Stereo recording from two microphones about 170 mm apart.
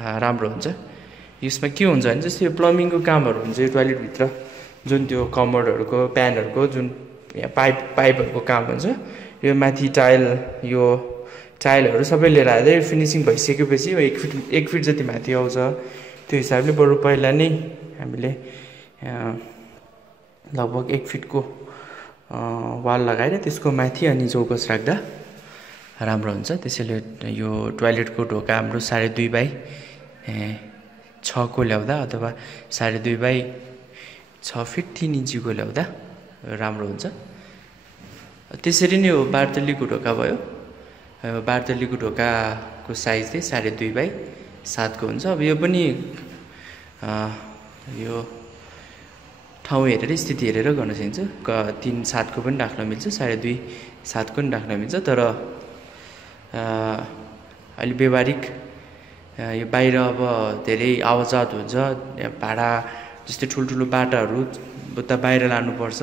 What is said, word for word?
राम्रो हुन्छ। यसमा के हुन्छ भने जस्तै यो प्लम्बिङको कामहरू हुन्छ यो टोयलेटभित्र जुन त्यो कमोडहरूको प्यानहरूको जुन यहाँ पाइप पाइपहरूको काम हुन्छ यो माथि टाइल यो टाइलहरू सबै लिएर आएर फिनिसिङ भइसकेपछि एक फिट एक फिट जति माथि आउँछ त्यो हिसाबले बरु पहिला नै हामीले लगभग एक फिटको वाल लगाएर त्यसको माथि अनि चौकस राख्दा राम्रो हुन्छ। त्यसैले यो टोयलेटको ढोका हाम्रो साढे दुई बाई छको ल्याउँदा अथवा साढे दुई बाई छ फिट तिन इन्चीको ल्याउँदा राम्रो हुन्छ। त्यसरी नै हो बारतलीको ढोका भयो। बारतलीको ढोकाको साइज चाहिँ साढे दुई बाई सातको हुन्छ। अब यो पनि यो ठाउँ हेरेर स्थिति हेरेर गर्न सकिन्छ। तिन सातको पनि राख्न मिल्छ, साढे दुई सातको पनि राख्न मिल्छ। तर अहिले व्यवहारिक यो बाहिर अब धेरै आवाजात हुन्छ, भाडा जस्तै ठुल्ठुलो बाटाहरू उता बाहिर लानुपर्छ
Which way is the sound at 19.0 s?
15° left (ahead or behind).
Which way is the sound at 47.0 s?
5° left (ahead or behind).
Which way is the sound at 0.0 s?
Centre (ahead or behind).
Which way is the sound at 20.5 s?
20° left (ahead or behind).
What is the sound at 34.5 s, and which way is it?
Speech, centre (ahead or behind).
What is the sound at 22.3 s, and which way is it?
Speech, 10° left (ahead or behind).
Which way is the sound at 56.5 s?
Centre (ahead or behind).